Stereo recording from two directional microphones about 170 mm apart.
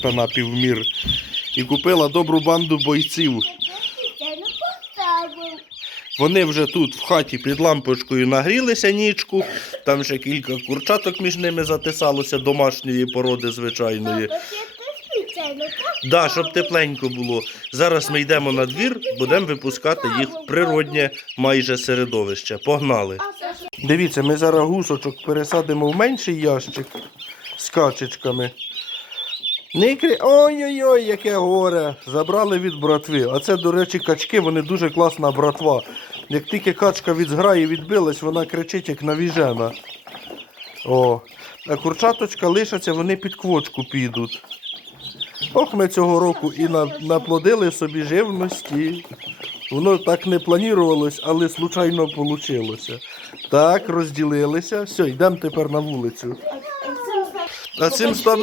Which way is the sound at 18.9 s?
15° left (ahead or behind).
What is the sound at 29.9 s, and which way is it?
Speech, 5° left (ahead or behind).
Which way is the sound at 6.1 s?
Centre (ahead or behind).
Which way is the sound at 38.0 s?
25° left (ahead or behind).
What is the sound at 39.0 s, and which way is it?
Speech, 5° left (ahead or behind).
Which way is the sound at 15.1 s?
35° right (ahead or behind).